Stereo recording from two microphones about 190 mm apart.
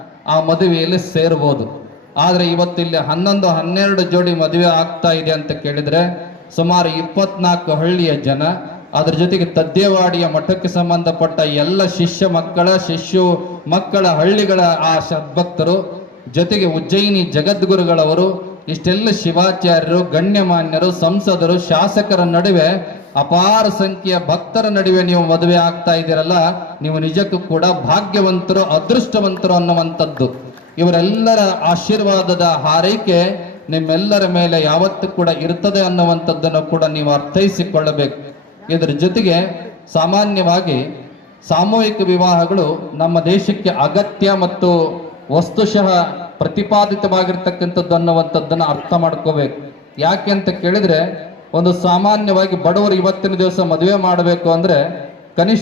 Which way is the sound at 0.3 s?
40° left (ahead or behind).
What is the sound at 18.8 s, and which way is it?
A man's voice, 45° left (ahead or behind).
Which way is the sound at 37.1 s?
50° left (ahead or behind).